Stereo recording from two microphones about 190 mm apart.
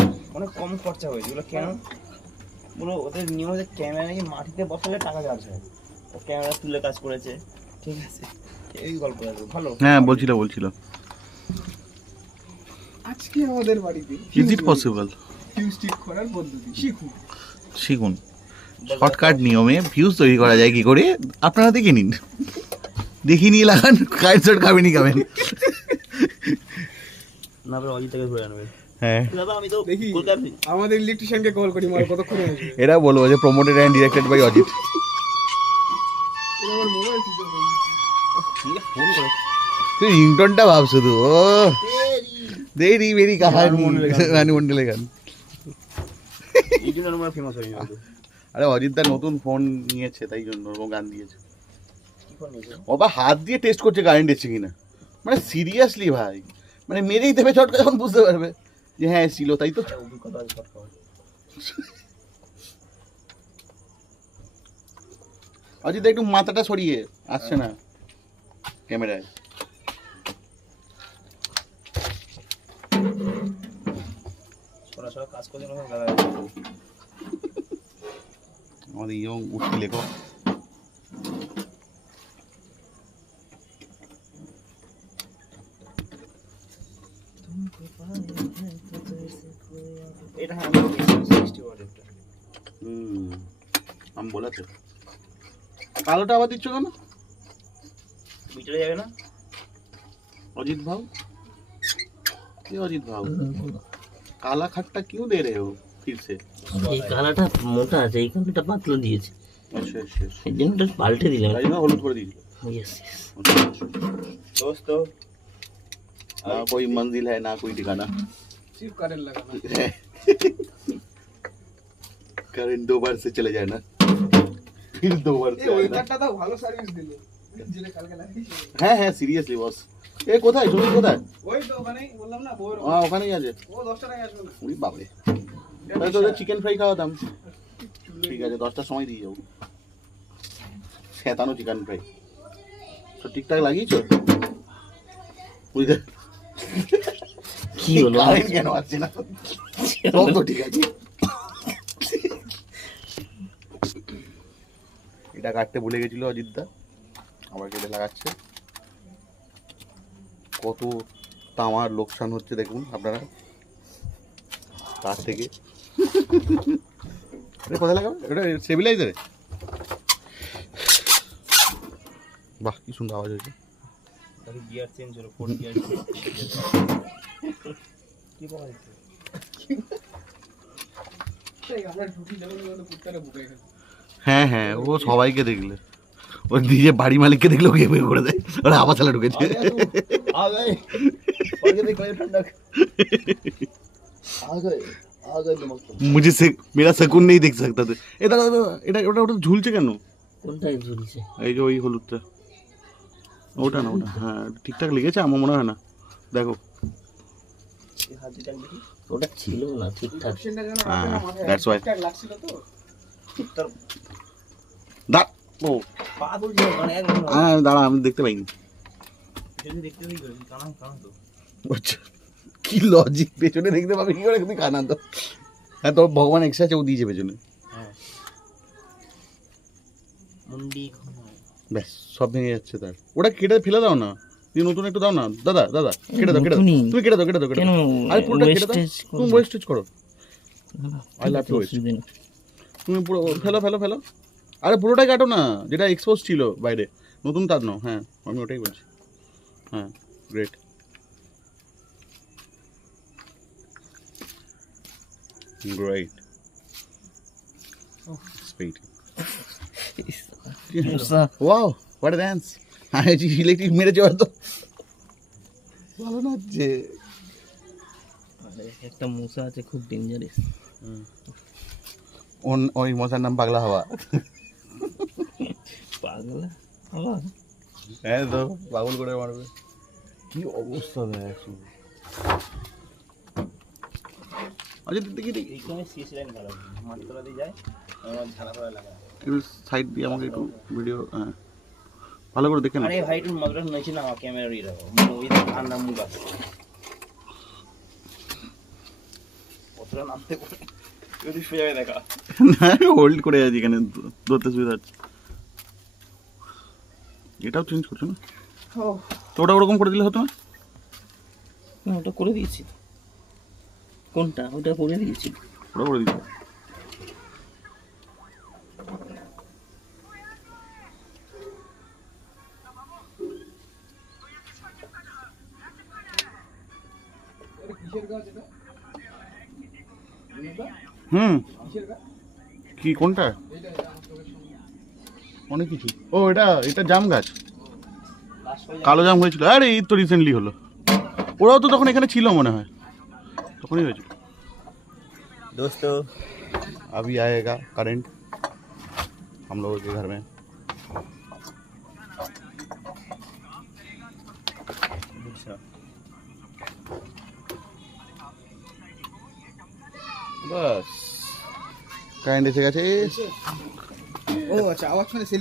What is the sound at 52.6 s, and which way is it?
Speech, centre (ahead or behind).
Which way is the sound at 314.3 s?
55° left (ahead or behind).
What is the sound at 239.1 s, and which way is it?
Speech, 5° right (ahead or behind).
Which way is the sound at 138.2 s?
10° left (ahead or behind).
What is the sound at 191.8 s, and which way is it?
Speech, 15° left (ahead or behind).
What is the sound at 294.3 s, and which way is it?
Speech, 25° left (ahead or behind).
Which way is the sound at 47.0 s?
25° left (ahead or behind).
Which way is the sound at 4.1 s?
20° left (ahead or behind).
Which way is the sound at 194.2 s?
10° left (ahead or behind).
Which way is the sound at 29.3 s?
35° left (ahead or behind).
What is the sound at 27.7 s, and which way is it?
Speech, 30° left (ahead or behind).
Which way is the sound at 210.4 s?
Centre (ahead or behind).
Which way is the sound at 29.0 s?
10° left (ahead or behind).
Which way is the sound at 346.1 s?
10° right (ahead or behind).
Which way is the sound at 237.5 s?
55° left (ahead or behind).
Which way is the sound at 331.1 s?
10° left (ahead or behind).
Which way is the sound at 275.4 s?
50° left (ahead or behind).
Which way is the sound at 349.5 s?
10° right (ahead or behind).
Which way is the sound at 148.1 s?
15° left (ahead or behind).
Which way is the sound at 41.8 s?
15° right (ahead or behind).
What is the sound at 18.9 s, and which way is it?
Speech, centre (ahead or behind).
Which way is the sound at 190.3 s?
15° left (ahead or behind).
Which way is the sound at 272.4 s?
10° right (ahead or behind).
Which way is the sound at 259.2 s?
45° left (ahead or behind).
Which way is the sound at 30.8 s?
65° right (ahead or behind).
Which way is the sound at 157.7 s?
10° right (ahead or behind).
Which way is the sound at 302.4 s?
5° left (ahead or behind).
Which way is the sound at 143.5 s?
15° left (ahead or behind).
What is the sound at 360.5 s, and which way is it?
Insect, 5° right (ahead or behind).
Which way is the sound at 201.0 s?
10° left (ahead or behind).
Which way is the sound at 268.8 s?
50° left (ahead or behind).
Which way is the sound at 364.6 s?
55° right (ahead or behind).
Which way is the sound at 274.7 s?
15° right (ahead or behind).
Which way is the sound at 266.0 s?
15° right (ahead or behind).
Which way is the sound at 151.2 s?
30° left (ahead or behind).